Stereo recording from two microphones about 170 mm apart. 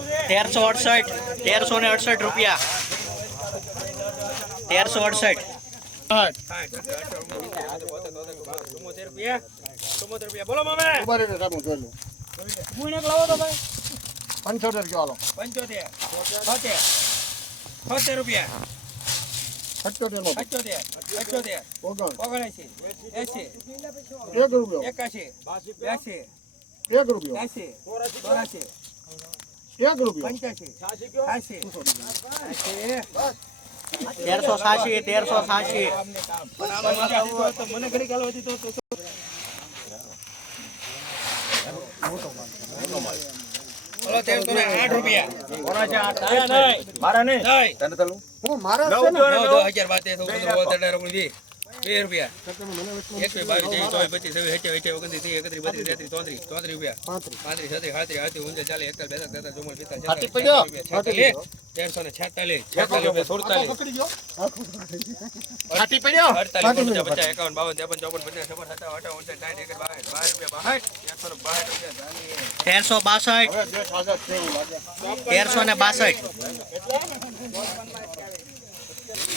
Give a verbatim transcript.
તેરસો અડસઠ તેરસો ને અડસઠ રૂપિયા તેરસો અડસઠ બોલો પંચોતેર કિલો પંચોતેર છોતેર રૂપિયા અઠ્યોતેર અઠ્યોતેર અઠ્યોતેર ઓગણએંસી એસી એક રૂપિયો એકાશી બ્યાસી એક રૂપિયો એસી ચોરાશી એક રૂપિયો પંચ્યાસી છ્યાસી તેરસો છ્યાસી તેરસો છ્યાસી મને ઘડી કાલ હતી તો તેરસો ને આઠ રૂપિયા મારા નહીં તને તલું હું મારા નવ હજાર બાતે બે રૂપિયા એકવીસ બાવીસ ચોવીસ પચીસ છવ્વીસ સત્યાવીસ અઠ્યાવીસ ઓગણત્રીસ ત્રીસ એકત્રીસ બત્રીસ તેત્રીસ ચોત્રીસ ચોત્રીસ રૂપિયા પાંત્રીસ છત્રીસ સાડત્રીસ આડત્રીસ ઓગણત્રીસ ચાલીસ એકતાલીસ બેતાલીસ તેતાલીસ ચુમ્માલીસ પિસ્તાલીસ તેરસો ને છેતાલીસ છેતાલીસ સુડતાલીસ અડતાલીસ પચાસ એકાવન બાવન ત્રેપન ચોપન પચાસ છપ્પન સત્તાવન અઠાવન ઓગણસાઠ સાઠ એકસઠ બાસઠ બાર રૂપિયા બાસઠ તેરસો ને બાસઠ રૂપિયા તેરસો બાસઠ તેરસો ને બાસઠ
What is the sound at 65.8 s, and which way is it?
Speech, 25° left (ahead or behind).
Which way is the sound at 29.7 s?
30° left (ahead or behind).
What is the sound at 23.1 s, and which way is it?
Speech, centre (ahead or behind).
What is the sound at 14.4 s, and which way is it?
Speech, 20° left (ahead or behind).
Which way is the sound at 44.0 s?
70° left (ahead or behind).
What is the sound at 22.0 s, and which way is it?
Speech, 40° left (ahead or behind).